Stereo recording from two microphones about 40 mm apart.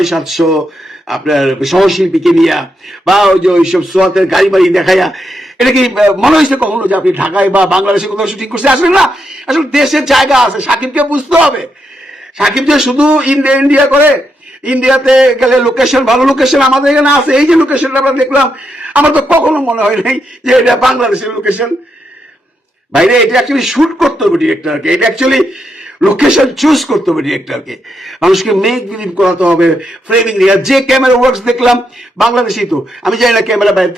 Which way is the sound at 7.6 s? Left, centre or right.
Right.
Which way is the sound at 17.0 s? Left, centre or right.
Right.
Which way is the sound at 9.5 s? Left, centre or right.
Centre.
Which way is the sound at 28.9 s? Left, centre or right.
Right.